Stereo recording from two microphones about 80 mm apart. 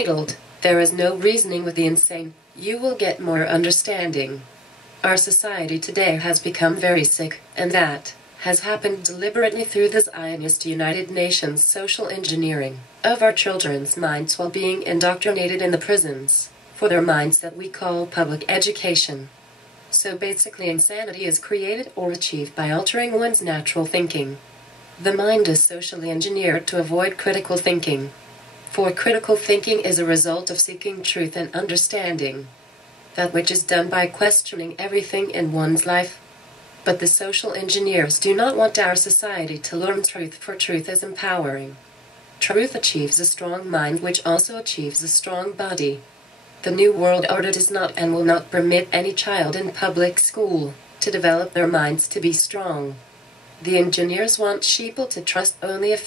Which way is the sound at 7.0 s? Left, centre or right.
Left.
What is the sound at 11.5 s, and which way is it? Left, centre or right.
Speech, left.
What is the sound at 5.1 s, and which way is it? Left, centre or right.
Speech, left.